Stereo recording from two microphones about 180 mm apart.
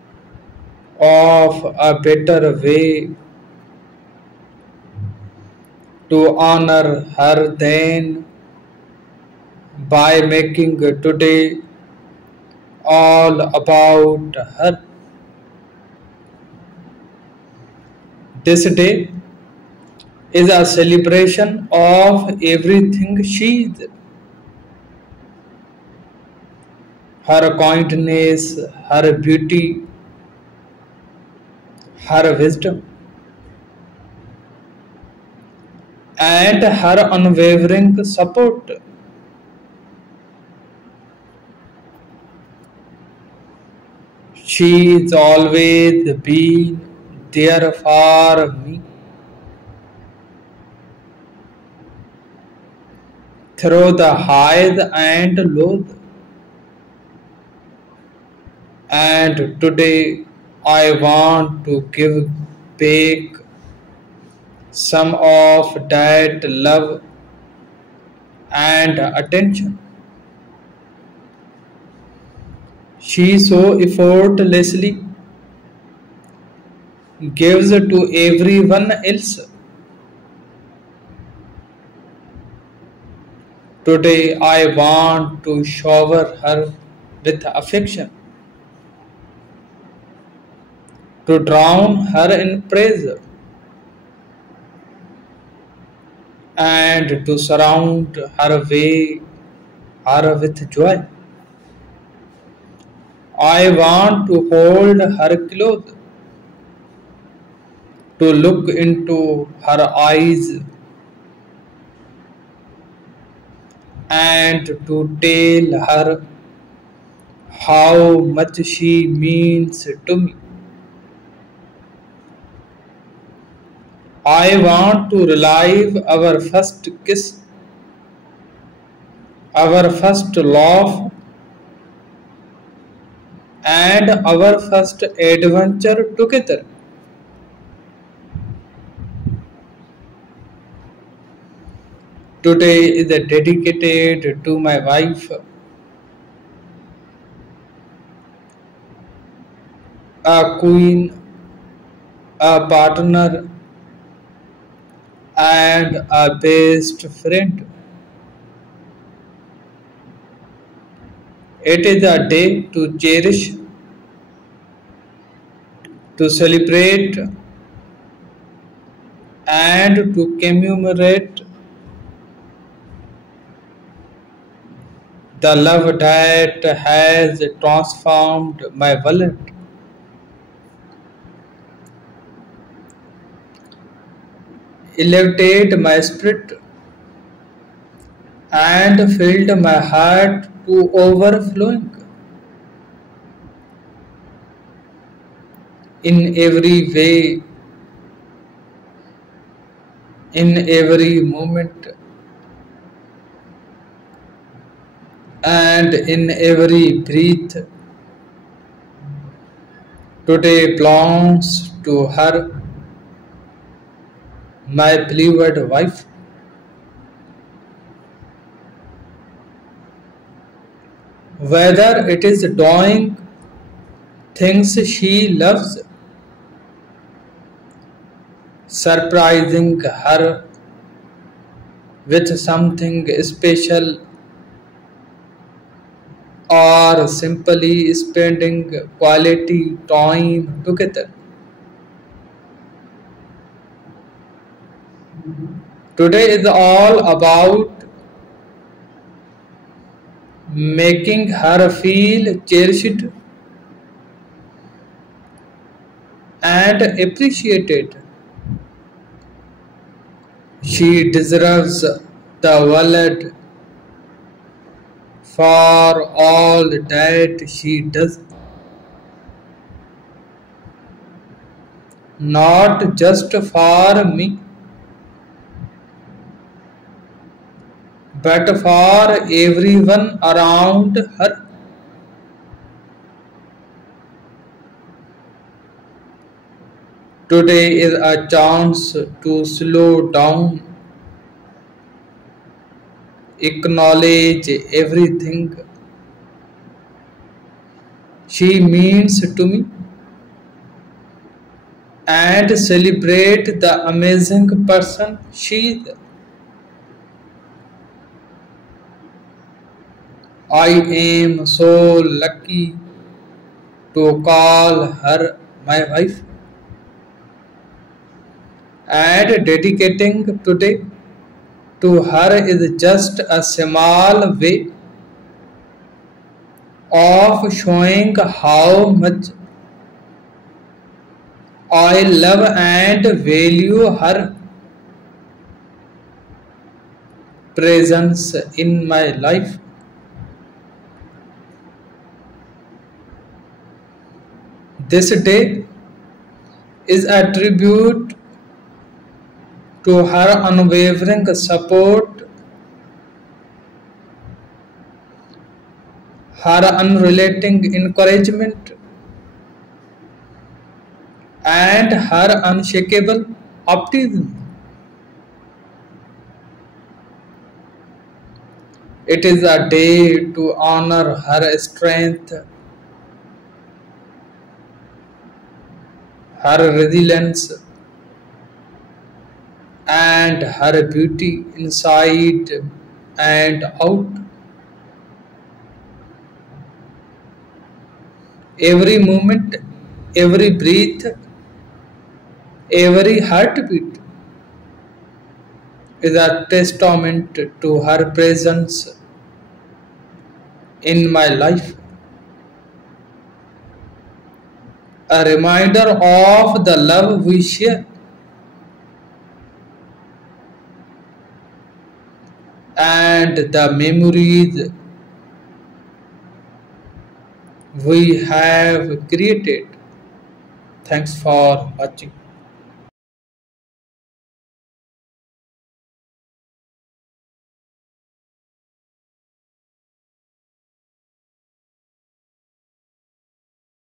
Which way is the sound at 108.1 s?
15° right (ahead or behind).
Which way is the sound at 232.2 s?
15° right (ahead or behind).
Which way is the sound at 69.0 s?
15° right (ahead or behind).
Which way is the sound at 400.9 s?
15° right (ahead or behind).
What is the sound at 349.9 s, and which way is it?
A man's voice, 20° right (ahead or behind).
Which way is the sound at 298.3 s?
15° right (ahead or behind).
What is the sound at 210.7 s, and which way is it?
A man's voice, 15° right (ahead or behind).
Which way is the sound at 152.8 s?
15° right (ahead or behind).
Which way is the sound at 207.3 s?
15° right (ahead or behind).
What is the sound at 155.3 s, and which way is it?
Speech, 15° right (ahead or behind).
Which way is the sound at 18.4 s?
15° right (ahead or behind).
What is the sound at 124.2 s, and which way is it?
A man's voice, 15° right (ahead or behind).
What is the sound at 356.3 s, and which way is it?
A man's voice, 20° right (ahead or behind).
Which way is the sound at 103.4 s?
15° right (ahead or behind).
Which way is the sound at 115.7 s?
15° right (ahead or behind).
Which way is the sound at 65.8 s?
15° right (ahead or behind).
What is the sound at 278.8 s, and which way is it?
Speech, 55° right (ahead or behind).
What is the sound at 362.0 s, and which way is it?
A man's voice, 20° right (ahead or behind).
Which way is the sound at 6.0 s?
10° right (ahead or behind).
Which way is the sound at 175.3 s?
15° right (ahead or behind).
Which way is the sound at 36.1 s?
15° right (ahead or behind).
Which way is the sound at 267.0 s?
15° right (ahead or behind).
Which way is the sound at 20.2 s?
10° right (ahead or behind).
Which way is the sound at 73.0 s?
15° right (ahead or behind).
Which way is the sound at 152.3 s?
15° right (ahead or behind).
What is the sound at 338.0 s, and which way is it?
A man's voice, 15° right (ahead or behind).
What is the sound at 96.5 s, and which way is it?
Speech, 15° right (ahead or behind).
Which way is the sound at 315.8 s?
15° right (ahead or behind).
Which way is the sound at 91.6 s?
10° right (ahead or behind).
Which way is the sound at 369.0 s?
15° right (ahead or behind).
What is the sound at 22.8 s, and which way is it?
A man's voice, 10° right (ahead or behind).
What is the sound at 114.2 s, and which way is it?
Mantra, 15° right (ahead or behind).